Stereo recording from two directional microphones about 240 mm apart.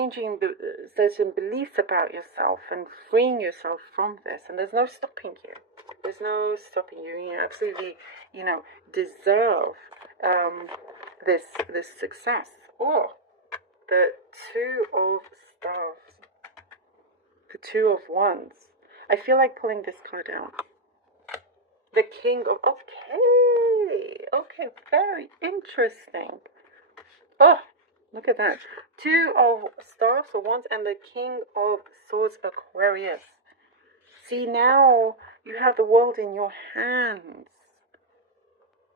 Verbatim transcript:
changing the, uh, certain beliefs about yourself and freeing yourself from this. And there's no stopping you. There's no stopping you. You absolutely, you know, deserve um, this this success. Or the Two of Staves, the Two of Wands. I feel like pulling this card out. The King of... Okay. Okay, very interesting. Oh, look at that. Two of Staves or Wands and the King of Swords, Aquarius. See, now you have the world in your hands.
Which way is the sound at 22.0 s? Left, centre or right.
Right.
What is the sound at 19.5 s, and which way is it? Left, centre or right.
A woman's voice, right.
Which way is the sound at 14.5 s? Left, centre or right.
Right.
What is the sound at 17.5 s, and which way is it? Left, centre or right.
Speech, right.